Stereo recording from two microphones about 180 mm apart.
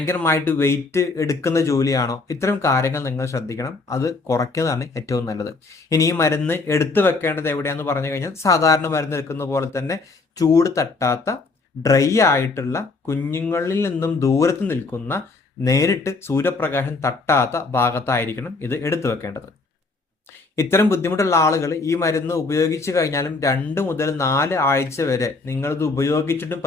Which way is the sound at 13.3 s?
15° left (ahead or behind).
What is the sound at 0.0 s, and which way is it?
Speech, 15° left (ahead or behind).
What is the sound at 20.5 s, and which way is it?
A man's voice, 15° left (ahead or behind).